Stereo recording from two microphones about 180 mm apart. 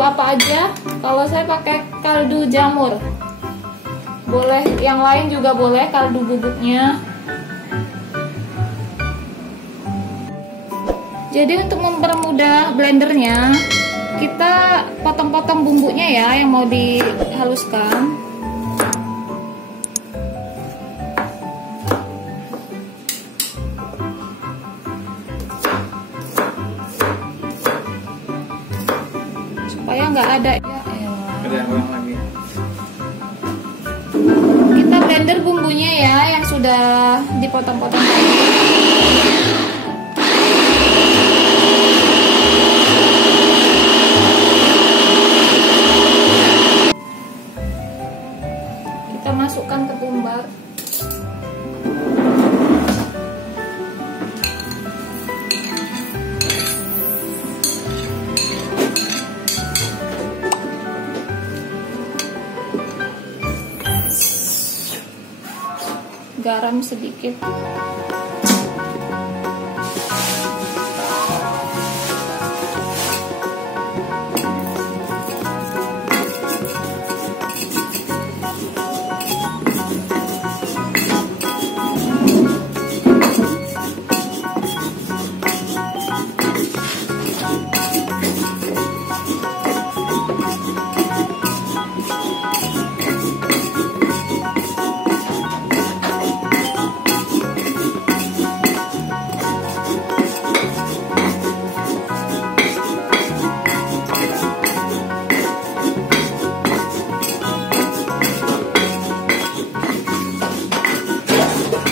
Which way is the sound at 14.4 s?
55° right (ahead or behind).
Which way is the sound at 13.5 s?
Centre (ahead or behind).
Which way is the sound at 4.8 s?
25° left (ahead or behind).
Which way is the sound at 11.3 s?
50° right (ahead or behind).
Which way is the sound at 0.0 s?
30° left (ahead or behind).